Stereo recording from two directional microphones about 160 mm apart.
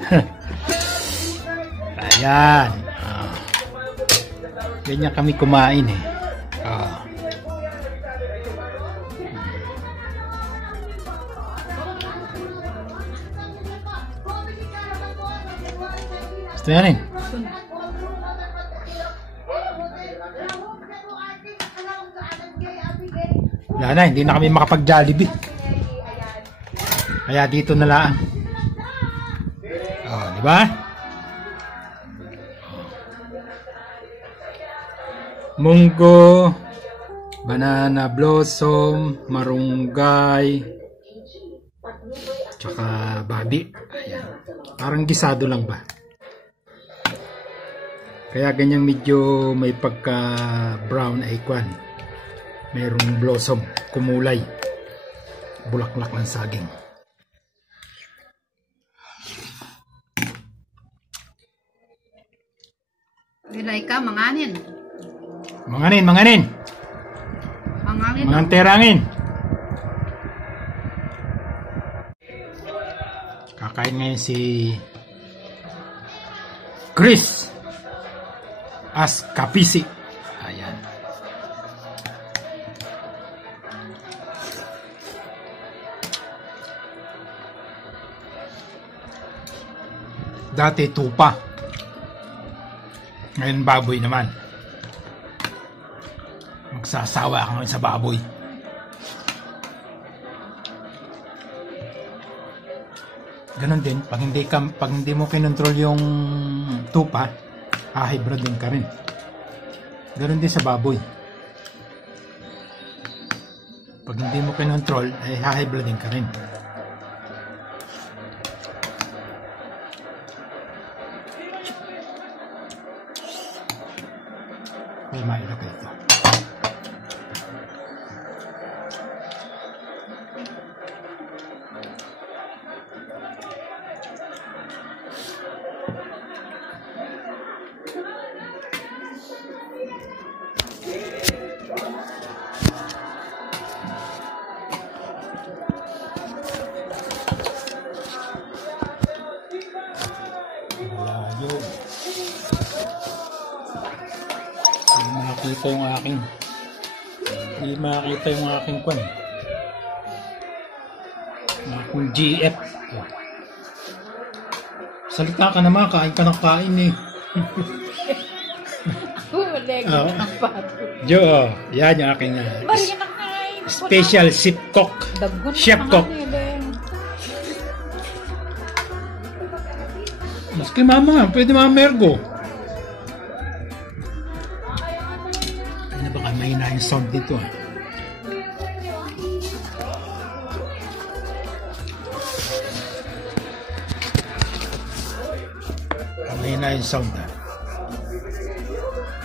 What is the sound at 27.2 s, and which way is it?
Mantra, centre (ahead or behind).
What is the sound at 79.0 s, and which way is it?
Speech, 10° right (ahead or behind).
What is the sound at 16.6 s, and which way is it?
Speech, centre (ahead or behind).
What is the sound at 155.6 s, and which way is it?
Speech, 25° left (ahead or behind).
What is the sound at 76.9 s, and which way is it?
Speech, 10° right (ahead or behind).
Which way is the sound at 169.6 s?
10° right (ahead or behind).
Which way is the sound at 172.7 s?
Centre (ahead or behind).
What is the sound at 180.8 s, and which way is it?
Speech, 75° left (ahead or behind).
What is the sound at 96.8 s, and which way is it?
Speech, 5° right (ahead or behind).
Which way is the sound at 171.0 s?
70° left (ahead or behind).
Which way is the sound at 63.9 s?
Centre (ahead or behind).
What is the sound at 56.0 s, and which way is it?
Music, 10° left (ahead or behind).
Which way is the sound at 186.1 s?
60° left (ahead or behind).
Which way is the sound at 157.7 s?
30° left (ahead or behind).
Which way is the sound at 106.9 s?
20° right (ahead or behind).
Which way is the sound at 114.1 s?
10° right (ahead or behind).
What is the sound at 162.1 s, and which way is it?
Speech, 65° left (ahead or behind).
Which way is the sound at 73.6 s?
5° right (ahead or behind).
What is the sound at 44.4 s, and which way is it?
Speech, 10° left (ahead or behind).